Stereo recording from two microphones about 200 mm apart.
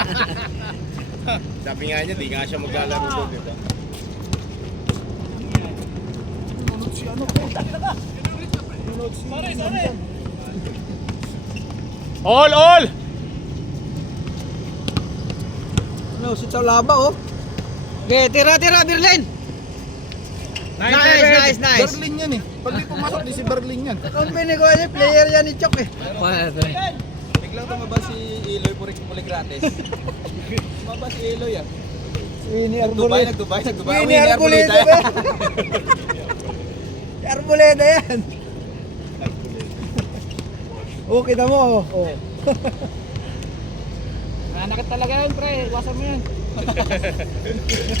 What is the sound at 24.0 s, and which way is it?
Speech, 50° left (ahead or behind).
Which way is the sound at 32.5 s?
30° right (ahead or behind).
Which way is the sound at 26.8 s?
Centre (ahead or behind).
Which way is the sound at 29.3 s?
35° right (ahead or behind).